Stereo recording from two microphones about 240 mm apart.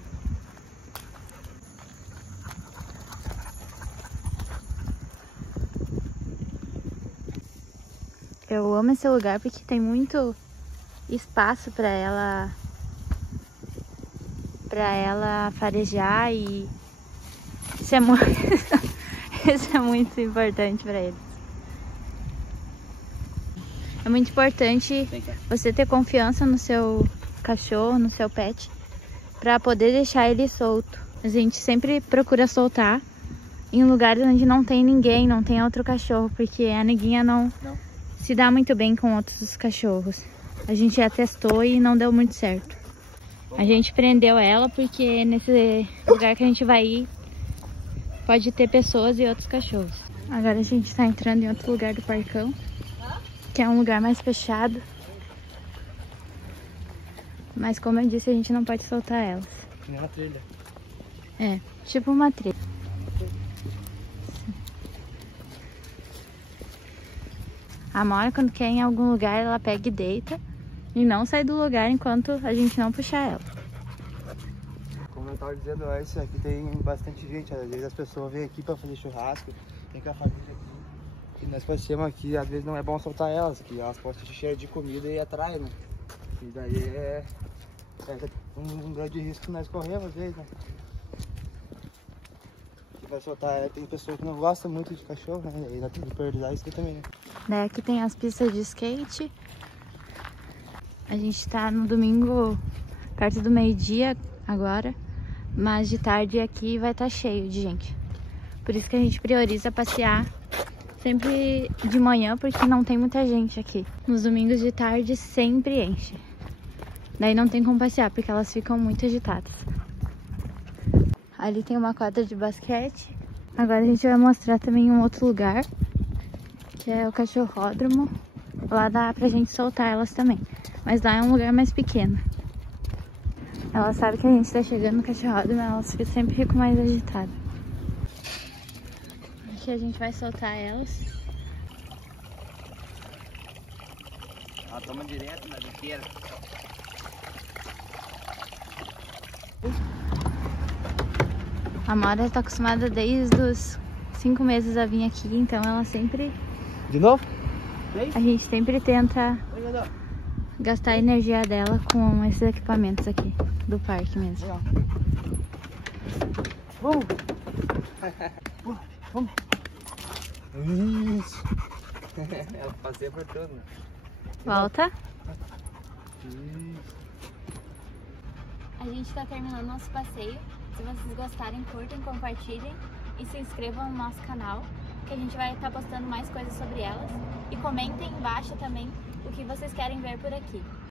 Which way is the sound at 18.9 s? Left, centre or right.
Centre.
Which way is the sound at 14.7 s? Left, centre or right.
Centre.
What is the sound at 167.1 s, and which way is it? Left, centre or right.
Vehicle, centre.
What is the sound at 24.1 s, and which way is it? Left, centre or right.
Speech, centre.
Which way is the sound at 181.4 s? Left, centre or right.
Centre.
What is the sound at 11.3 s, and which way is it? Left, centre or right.
Speech, centre.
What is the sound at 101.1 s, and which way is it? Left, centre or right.
Speech, centre.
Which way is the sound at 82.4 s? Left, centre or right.
Centre.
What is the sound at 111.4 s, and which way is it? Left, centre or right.
Speech, centre.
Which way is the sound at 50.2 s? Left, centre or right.
Centre.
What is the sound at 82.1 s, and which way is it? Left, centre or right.
Speech, centre.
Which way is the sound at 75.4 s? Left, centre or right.
Centre.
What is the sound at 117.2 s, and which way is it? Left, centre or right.
Speech, centre.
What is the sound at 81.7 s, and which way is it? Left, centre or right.
Speech, left.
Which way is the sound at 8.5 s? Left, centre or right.
Centre.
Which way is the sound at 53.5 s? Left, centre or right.
Centre.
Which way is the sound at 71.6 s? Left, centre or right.
Centre.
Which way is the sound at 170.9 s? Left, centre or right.
Centre.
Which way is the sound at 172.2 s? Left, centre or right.
Right.